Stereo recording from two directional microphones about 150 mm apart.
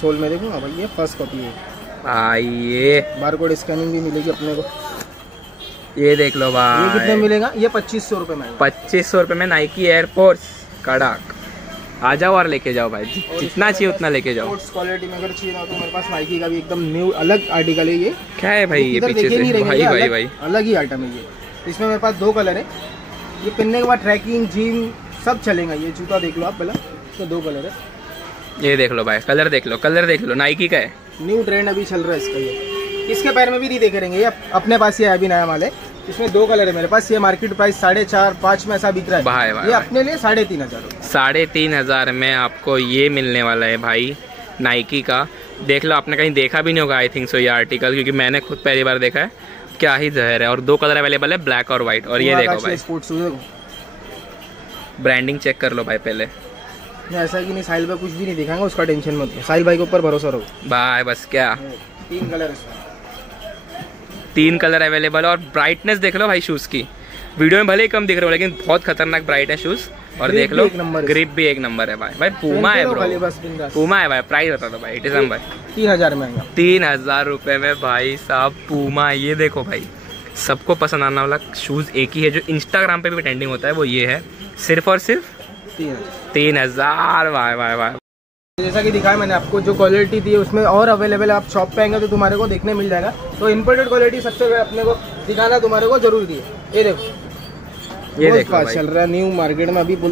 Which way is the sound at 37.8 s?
35° left (ahead or behind).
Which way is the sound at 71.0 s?
5° right (ahead or behind).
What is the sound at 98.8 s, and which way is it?
Speech, 50° right (ahead or behind).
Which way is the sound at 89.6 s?
Centre (ahead or behind).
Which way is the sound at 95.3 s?
30° right (ahead or behind).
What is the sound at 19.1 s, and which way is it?
Speech, 20° right (ahead or behind).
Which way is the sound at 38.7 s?
25° left (ahead or behind).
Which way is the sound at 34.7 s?
35° left (ahead or behind).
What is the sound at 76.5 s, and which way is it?
Speech, 5° left (ahead or behind).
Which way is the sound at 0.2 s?
45° right (ahead or behind).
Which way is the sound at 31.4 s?
25° right (ahead or behind).